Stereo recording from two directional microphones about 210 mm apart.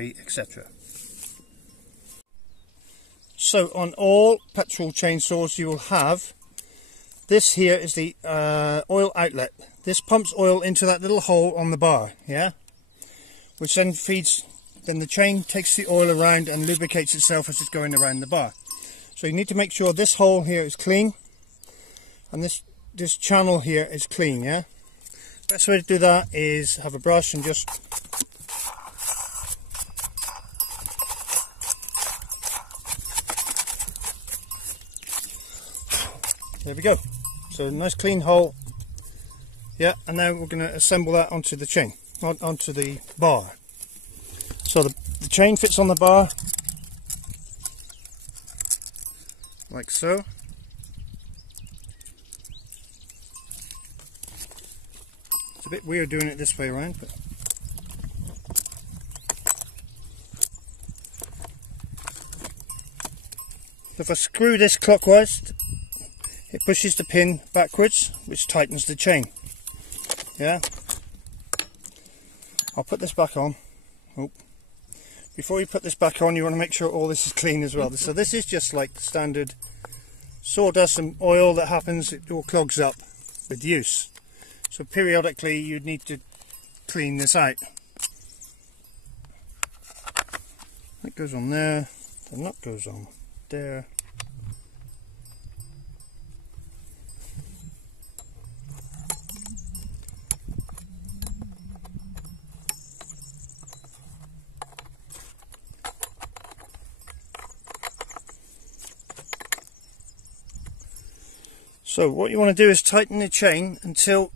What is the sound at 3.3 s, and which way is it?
Speech, 30° left (ahead or behind).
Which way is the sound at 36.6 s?
35° left (ahead or behind).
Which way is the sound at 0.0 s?
60° left (ahead or behind).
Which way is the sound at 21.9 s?
30° left (ahead or behind).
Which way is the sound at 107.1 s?
10° left (ahead or behind).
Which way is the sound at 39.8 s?
35° left (ahead or behind).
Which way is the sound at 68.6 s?
40° left (ahead or behind).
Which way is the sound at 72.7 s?
35° left (ahead or behind).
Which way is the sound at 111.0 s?
40° left (ahead or behind).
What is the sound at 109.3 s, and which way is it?
Keys jangling, 10° left (ahead or behind).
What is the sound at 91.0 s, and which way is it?
Speech, 50° left (ahead or behind).